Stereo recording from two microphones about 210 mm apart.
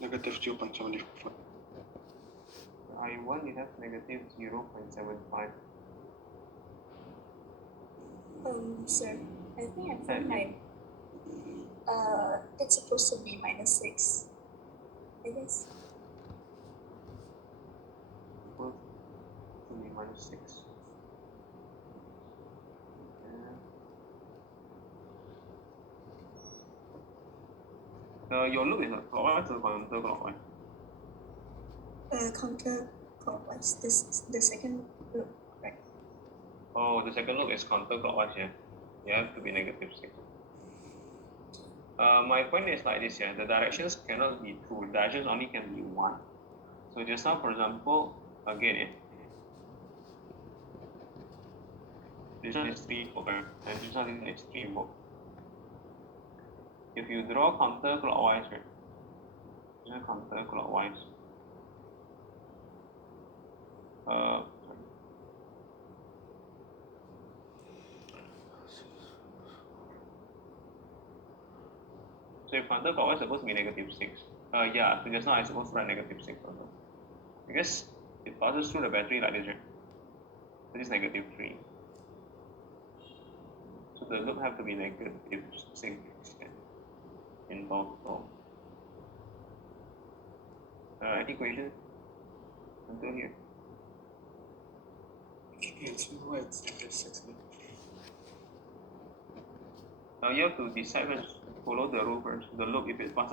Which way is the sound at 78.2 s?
40° right (ahead or behind).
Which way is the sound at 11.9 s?
45° right (ahead or behind).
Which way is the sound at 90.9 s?
40° right (ahead or behind).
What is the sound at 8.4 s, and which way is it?
A woman's voice, 45° right (ahead or behind).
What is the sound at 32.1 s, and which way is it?
Speech, 45° right (ahead or behind).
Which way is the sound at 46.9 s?
40° right (ahead or behind).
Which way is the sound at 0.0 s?
45° right (ahead or behind).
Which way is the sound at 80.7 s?
45° right (ahead or behind).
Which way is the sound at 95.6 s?
45° right (ahead or behind).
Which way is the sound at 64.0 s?
40° right (ahead or behind).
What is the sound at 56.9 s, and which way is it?
Speech, 40° right (ahead or behind).